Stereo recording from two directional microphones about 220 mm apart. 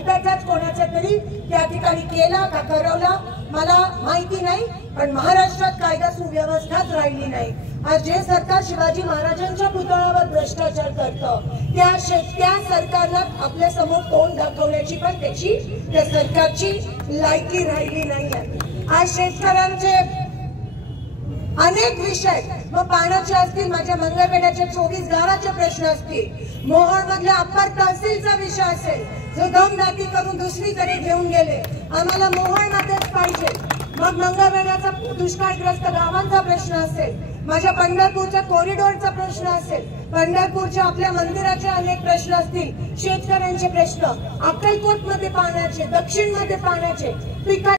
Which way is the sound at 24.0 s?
50° left (ahead or behind).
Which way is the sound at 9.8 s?
45° left (ahead or behind).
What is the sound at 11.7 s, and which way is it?
A woman's voice, 50° left (ahead or behind).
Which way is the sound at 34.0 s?
50° left (ahead or behind).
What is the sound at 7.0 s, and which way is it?
A woman's voice, 45° left (ahead or behind).